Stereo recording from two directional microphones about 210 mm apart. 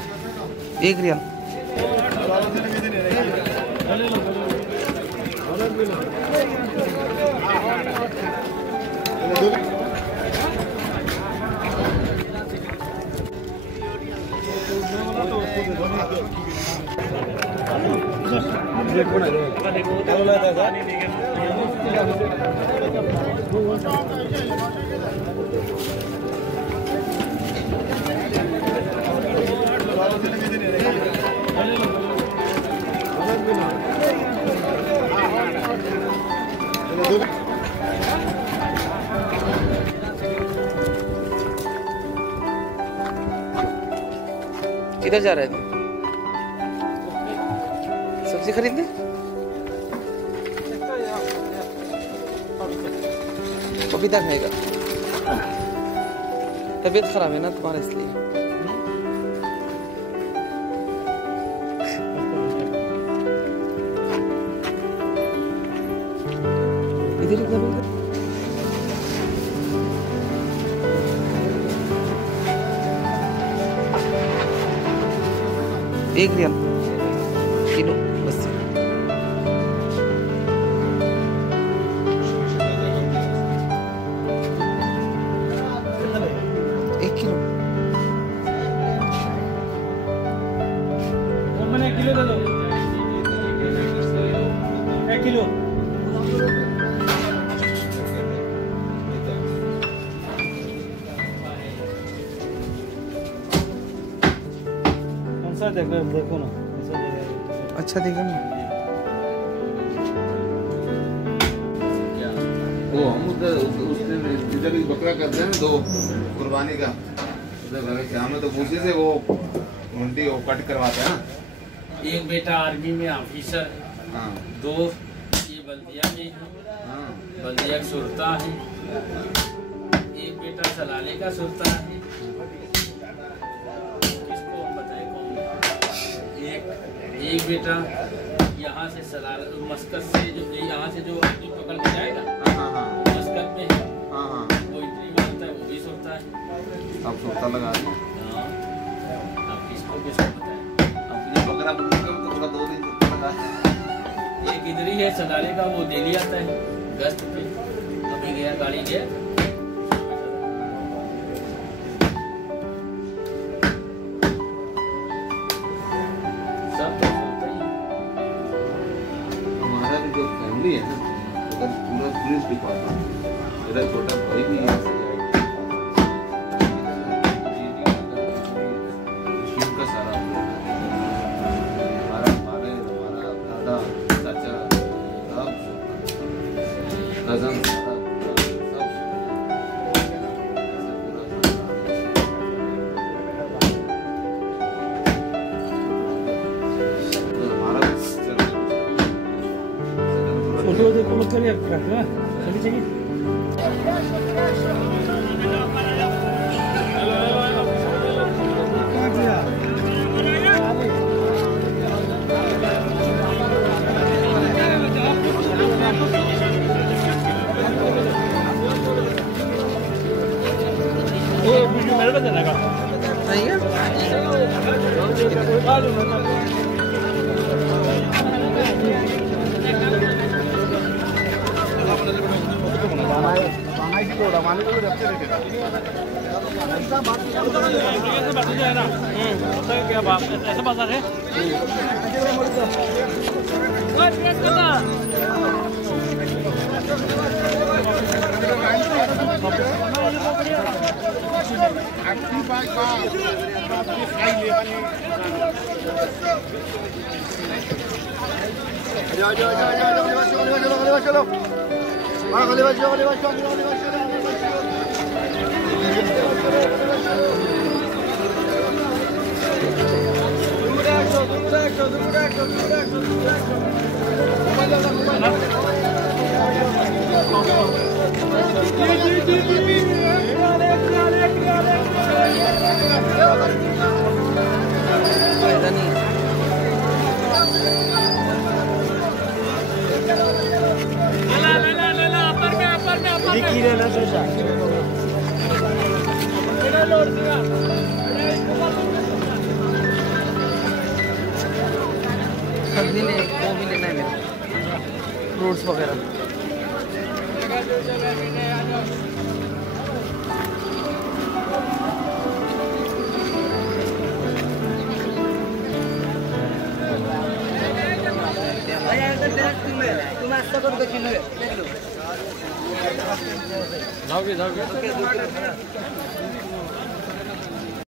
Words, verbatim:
एक रियाल। किधर जा रहे थे? सब्जी खरीदने? पपीता खाएगा। तबीयत खराब है ना तुम्हारा, इसलिए। इधर इधर एक रियाल किलो बस। एक किलो मैंने एक किलो दे दो। एक किलो देखो देखो ना, अच्छा देखो ना। वो हम उधर उसने इधर भी बकरा करते हैं दो कुर्बानी का, उधर हमें तो भूसी से वो मुंडी वो कट करवाते हैं। एक बेटा आर्मी में ऑफिसर है, हाँ। दो ये बल्दिया में है, हाँ। बल्दिया का सुरता है। एक बेटा सलाले का सुरता है। एक बेटा यहाँ से सलाल मस्कत से जो यहाँ से जो आदमी पकड़ के जाएगा, हाँ हाँ मस्कत में है, हाँ हाँ वो इंट्री मारता है, वो भी सुरता है। अब सुरता लगा दी। हाँ अब किसको किसको पता है। अब ये बकरा बकरा का तो थोड़ा दो दिन सुरता लगा। एक इधर ही है सलाले का, वो डेली आता है गश्त पे। अभी गया गाड़ी गया। हमारा भी जो फैमिली है ना, अगर पूरा पुलिस डिपार्टमेंट, मेरा छोटा भाई भी यहाँ से का सारा हमारा हमारे हमारा दादा चाचा सब कजन सारा Fotoğrafı kulakları yaptılar ha. Tabii çekin. ये वीडियो मेरे पे चलेगा सही है क्या बात ऐसा बाजार है चलो चलो चलो चलो कीड़े ना सोचा कीड़ा लोड दिया सब्जी ने वो भी लेना है मेरे फ्रूट्स वगैरह तुम ऐसा करो तो किलो है जाओगे जाओगे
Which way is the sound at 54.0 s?
20° right (ahead or behind).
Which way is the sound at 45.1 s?
5° right (ahead or behind).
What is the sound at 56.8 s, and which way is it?
Speech, 30° right (ahead or behind).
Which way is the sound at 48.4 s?
Centre (ahead or behind).